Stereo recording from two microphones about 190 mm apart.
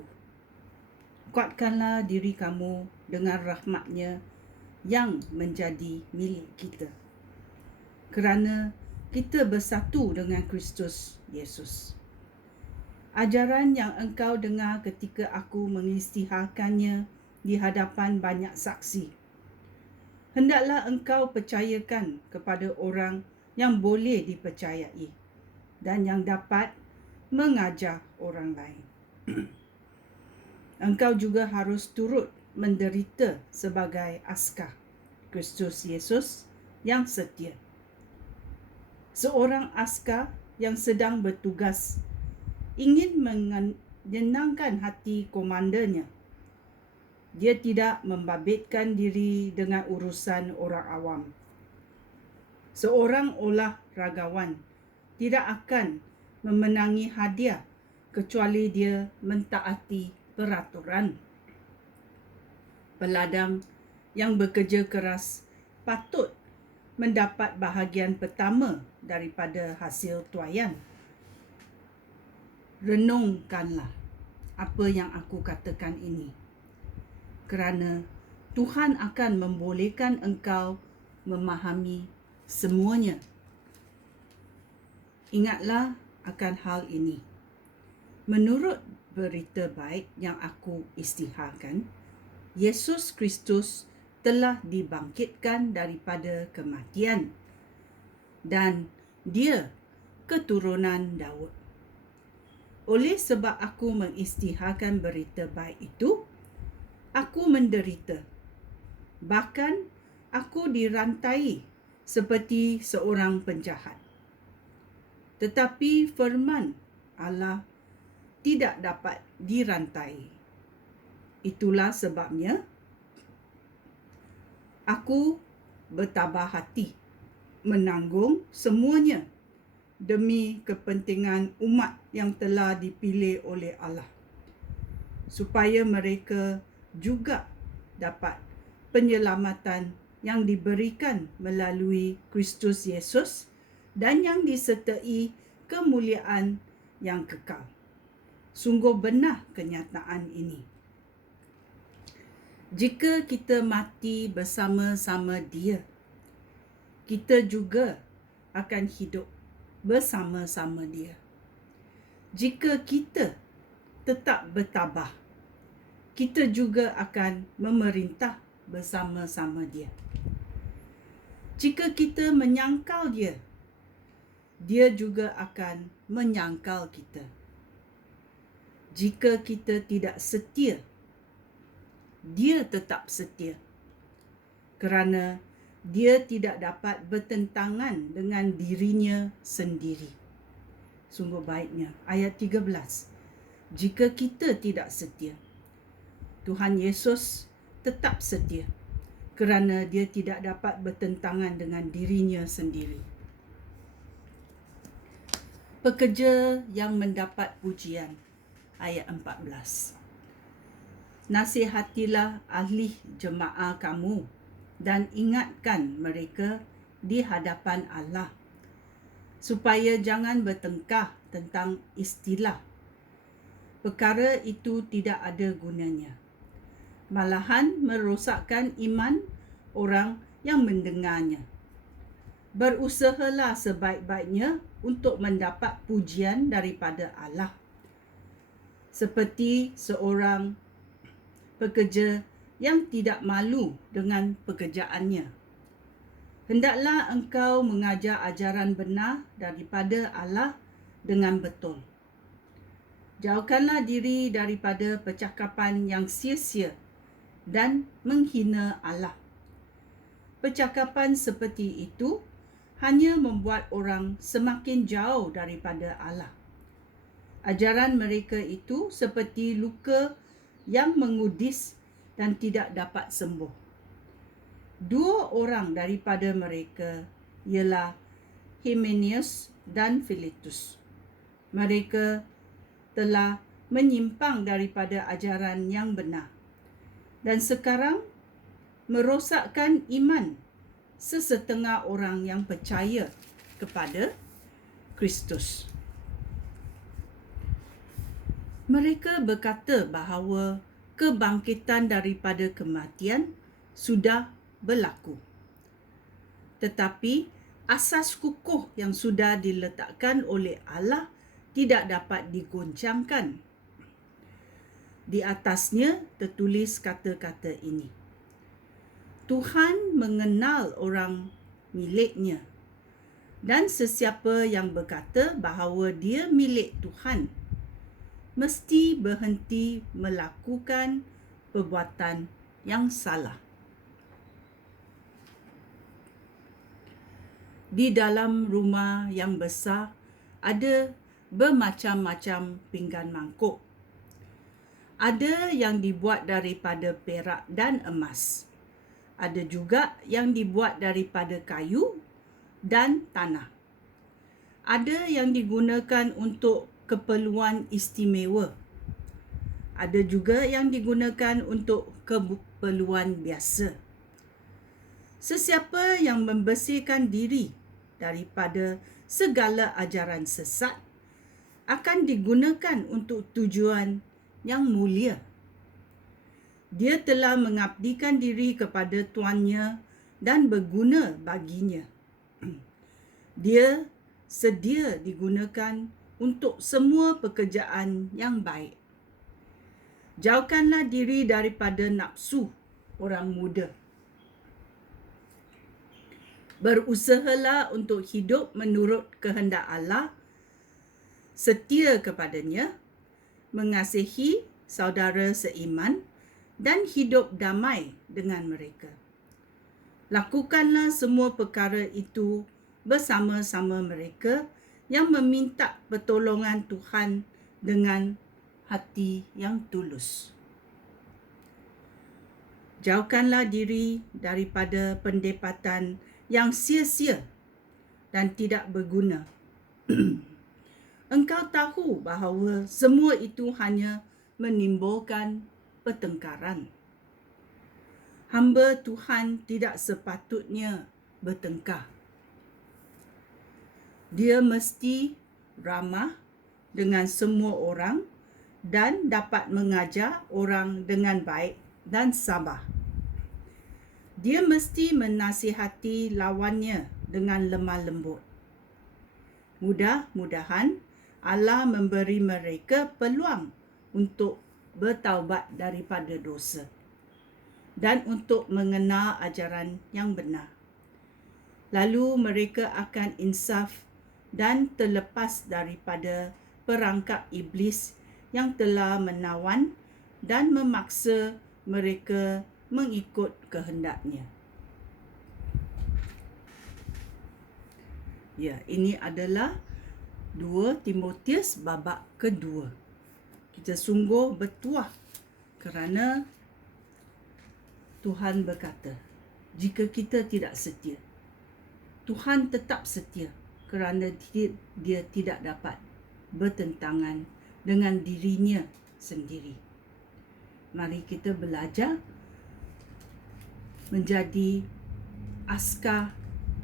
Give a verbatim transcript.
Kuatkanlah diri kamu dengan rahmat-Nya yang menjadi milik kita, kerana kita bersatu dengan Kristus Yesus. Ajaran yang engkau dengar ketika aku mengisytiharkannya di hadapan banyak saksi, hendaklah engkau percayakan kepada orang yang boleh dipercayai dan yang dapat mengajar orang lain. Engkau juga harus turut menderita sebagai askar Kristus Yesus yang setia. Seorang askar yang sedang bertugas ingin menyenangkan hati komandannya. Dia tidak membabitkan diri dengan urusan orang awam. Seorang olahragawan tidak akan memenangi hadiah kecuali dia mentaati peraturan. Peladang yang bekerja keras patut mendapat bahagian pertama daripada hasil tuaian. Renungkanlah apa yang aku katakan ini, kerana Tuhan akan membolehkan engkau memahami semuanya. Ingatlah akan hal ini. Menurut berita baik yang aku isytiharkan, Yesus Kristus telah dibangkitkan daripada kematian dan Dia keturunan Daud. Oleh sebab aku mengisytiharkan berita baik itu, aku menderita. Bahkan aku dirantai seperti seorang penjahat. Tetapi firman Allah tidak dapat dirantai. Itulah sebabnya aku bertabah hati menanggung semuanya demi kepentingan umat yang telah dipilih oleh Allah, supaya mereka juga dapat penyelamatan yang diberikan melalui Kristus Yesus dan yang disertai kemuliaan yang kekal. Sungguh benar kenyataan ini. Jika kita mati bersama-sama Dia, kita juga akan hidup bersama-sama Dia. Jika kita tetap bertabah, kita juga akan memerintah bersama-sama Dia. Jika kita menyangkal Dia, Dia juga akan menyangkal kita. Jika kita tidak setia, Dia tetap setia, kerana Dia tidak dapat bertentangan dengan dirinya sendiri. Sungguh baiknya. Ayat tiga belas. Jika kita tidak setia, Tuhan Yesus tetap setia, kerana Dia tidak dapat bertentangan dengan dirinya sendiri. Pekerja yang mendapat pujian. Ayat empat belas. Nasihatilah ahli jemaah kamu dan ingatkan mereka di hadapan Allah, supaya jangan bertengkar tentang istilah. Perkara itu tidak ada gunanya, malahan merosakkan iman orang yang mendengarnya. Berusahalah sebaik-baiknya untuk mendapat pujian daripada Allah, seperti seorang pekerja yang tidak malu dengan pekerjaannya. Hendaklah engkau mengajar ajaran benar daripada Allah dengan betul. Jauhkanlah diri daripada percakapan yang sia-sia dan menghina Allah. Percakapan seperti itu hanya membuat orang semakin jauh daripada Allah. Ajaran mereka itu seperti luka yang mengudis dan tidak dapat sembuh. Dua orang daripada mereka ialah Hymenaeus dan Philetus. Mereka telah menyimpang daripada ajaran yang benar dan sekarang merosakkan iman sesetengah orang yang percaya kepada Kristus. Mereka berkata bahawa kebangkitan daripada kematian sudah berlaku. Tetapi asas kukuh yang sudah diletakkan oleh Allah tidak dapat digoncangkan. Di atasnya tertulis kata-kata ini: Tuhan mengenal orang miliknya, dan sesiapa yang berkata bahawa dia milik Tuhan mesti berhenti melakukan perbuatan yang salah. Di dalam rumah yang besar ada bermacam-macam pinggan mangkuk. Ada yang dibuat daripada perak dan emas. Ada juga yang dibuat daripada kayu dan tanah. Ada yang digunakan untuk keperluan istimewa. Ada juga yang digunakan untuk keperluan biasa. Sesiapa yang membersihkan diri daripada segala ajaran sesat akan digunakan untuk tujuan yang mulia. Dia telah mengabdikan diri kepada tuannya dan berguna baginya. Dia sedia digunakan untuk semua pekerjaan yang baik. Jauhkanlah diri daripada nafsu orang muda. Berusahalah untuk hidup menurut kehendak Allah, setia kepadanya, mengasihi saudara seiman dan hidup damai dengan mereka. Lakukanlah semua perkara itu bersama-sama mereka yang meminta pertolongan Tuhan dengan hati yang tulus. Jauhkanlah diri daripada pendapatan yang sia-sia dan tidak berguna. Engkau tahu bahawa semua itu hanya menimbulkan pertengkaran. Hamba Tuhan tidak sepatutnya bertengkar. Dia mesti ramah dengan semua orang dan dapat mengajar orang dengan baik dan sabar. Dia mesti menasihati lawannya dengan lemah lembut. Mudah-mudahan Allah memberi mereka peluang untuk bertaubat daripada dosa dan untuk mengenal ajaran yang benar. Lalu mereka akan insaf dan terlepas daripada perangkap iblis yang telah menawan dan memaksa mereka mengikut kehendaknya. Ya, ini adalah dua Timotius babak kedua. Kita sungguh bertuah kerana Tuhan berkata, jika kita tidak setia, Tuhan tetap setia kerana dia tidak dapat bertentangan dengan dirinya sendiri. Mari kita belajar menjadi askar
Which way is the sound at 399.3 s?
50° right (ahead or behind).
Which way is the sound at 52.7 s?
55° right (ahead or behind).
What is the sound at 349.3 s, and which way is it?
Speech, 55° right (ahead or behind).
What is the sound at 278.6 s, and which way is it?
Speech, 55° right (ahead or behind).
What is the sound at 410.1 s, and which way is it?
Speech, 55° right (ahead or behind).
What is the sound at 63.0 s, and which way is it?
Speech, 50° right (ahead or behind).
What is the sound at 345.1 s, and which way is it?
Speech, 55° right (ahead or behind).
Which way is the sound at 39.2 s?
55° right (ahead or behind).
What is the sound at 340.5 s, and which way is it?
Speech, 55° right (ahead or behind).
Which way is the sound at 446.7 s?
50° right (ahead or behind).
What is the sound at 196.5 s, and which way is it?
Speech, 55° right (ahead or behind).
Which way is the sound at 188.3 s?
55° right (ahead or behind).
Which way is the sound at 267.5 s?
55° right (ahead or behind).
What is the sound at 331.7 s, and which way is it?
Speech, 60° right (ahead or behind).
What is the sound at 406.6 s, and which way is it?
Speech, 55° right (ahead or behind).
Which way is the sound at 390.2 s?
50° right (ahead or behind).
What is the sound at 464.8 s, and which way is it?
Speech, 55° right (ahead or behind).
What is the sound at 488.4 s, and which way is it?
A woman's voice, 50° right (ahead or behind).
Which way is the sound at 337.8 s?
55° right (ahead or behind).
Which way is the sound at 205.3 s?
40° right (ahead or behind).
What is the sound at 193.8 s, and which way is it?
Speech, 55° right (ahead or behind).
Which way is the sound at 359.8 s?
55° right (ahead or behind).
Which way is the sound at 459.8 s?
55° right (ahead or behind).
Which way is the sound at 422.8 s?
50° right (ahead or behind).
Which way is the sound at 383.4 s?
55° right (ahead or behind).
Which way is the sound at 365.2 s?
55° right (ahead or behind).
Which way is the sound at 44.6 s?
60° right (ahead or behind).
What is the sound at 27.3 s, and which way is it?
Speech, 55° right (ahead or behind).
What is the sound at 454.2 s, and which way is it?
Speech, 55° right (ahead or behind).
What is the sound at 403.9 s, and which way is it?
Speech, 55° right (ahead or behind).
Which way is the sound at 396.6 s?
55° right (ahead or behind).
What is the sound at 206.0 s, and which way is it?
Speech, 55° right (ahead or behind).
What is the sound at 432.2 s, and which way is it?
Speech, 55° right (ahead or behind).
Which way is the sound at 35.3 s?
55° right (ahead or behind).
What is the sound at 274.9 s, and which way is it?
Speech, 55° right (ahead or behind).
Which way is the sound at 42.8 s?
60° right (ahead or behind).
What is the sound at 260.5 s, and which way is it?
Speech, 55° right (ahead or behind).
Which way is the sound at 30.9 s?
55° right (ahead or behind).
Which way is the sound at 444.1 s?
50° right (ahead or behind).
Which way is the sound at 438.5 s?
55° right (ahead or behind).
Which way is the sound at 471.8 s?
55° right (ahead or behind).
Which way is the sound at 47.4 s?
60° right (ahead or behind).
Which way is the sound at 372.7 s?
55° right (ahead or behind).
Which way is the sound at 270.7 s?
55° right (ahead or behind).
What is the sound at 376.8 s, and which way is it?
Speech, 55° right (ahead or behind).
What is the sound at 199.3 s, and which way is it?
Speech, 50° right (ahead or behind).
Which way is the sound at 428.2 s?
50° right (ahead or behind).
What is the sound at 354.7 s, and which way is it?
Speech, 55° right (ahead or behind).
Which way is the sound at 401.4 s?
55° right (ahead or behind).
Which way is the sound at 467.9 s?
55° right (ahead or behind).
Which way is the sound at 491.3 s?
55° right (ahead or behind).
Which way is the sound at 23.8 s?
60° right (ahead or behind).